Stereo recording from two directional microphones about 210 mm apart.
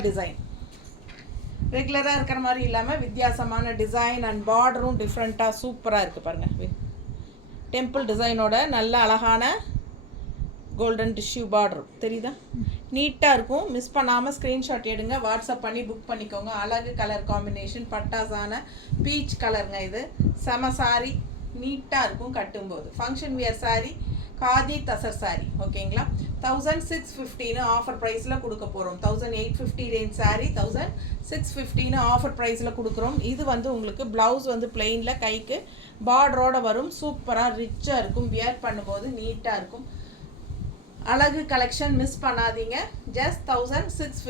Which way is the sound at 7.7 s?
30° right (ahead or behind).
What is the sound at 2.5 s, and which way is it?
A woman's voice, 15° right (ahead or behind).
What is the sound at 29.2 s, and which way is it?
A woman's voice, 20° right (ahead or behind).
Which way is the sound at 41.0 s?
20° right (ahead or behind).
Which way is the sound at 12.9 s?
30° right (ahead or behind).